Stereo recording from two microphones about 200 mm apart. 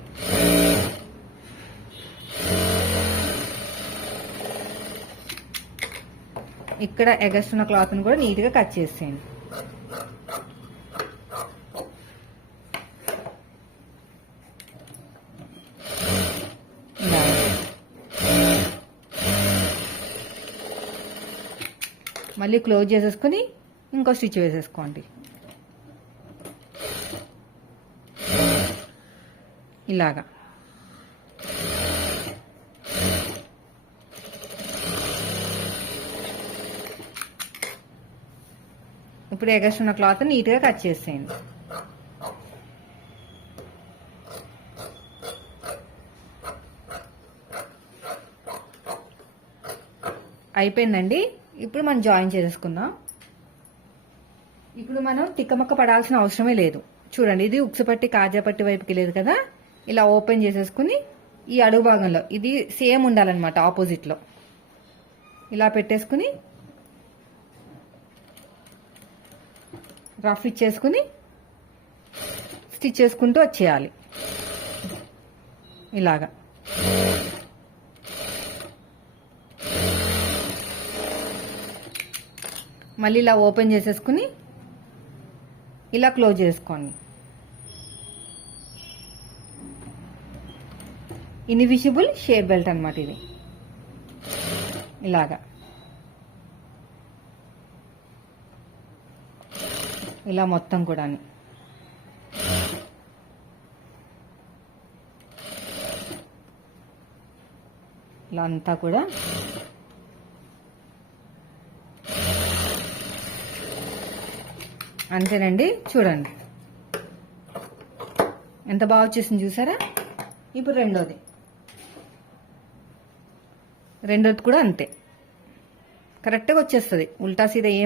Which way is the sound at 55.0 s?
55° right (ahead or behind).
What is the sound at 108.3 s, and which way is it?
A woman's voice, 45° right (ahead or behind).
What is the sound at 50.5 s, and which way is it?
Speech, 55° right (ahead or behind).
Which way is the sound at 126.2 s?
55° right (ahead or behind).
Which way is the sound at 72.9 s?
50° right (ahead or behind).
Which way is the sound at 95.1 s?
50° right (ahead or behind).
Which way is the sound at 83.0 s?
50° right (ahead or behind).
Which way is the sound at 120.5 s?
55° right (ahead or behind).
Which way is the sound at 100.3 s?
50° right (ahead or behind).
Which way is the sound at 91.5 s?
50° right (ahead or behind).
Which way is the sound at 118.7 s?
55° right (ahead or behind).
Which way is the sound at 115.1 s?
50° right (ahead or behind).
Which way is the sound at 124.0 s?
50° right (ahead or behind).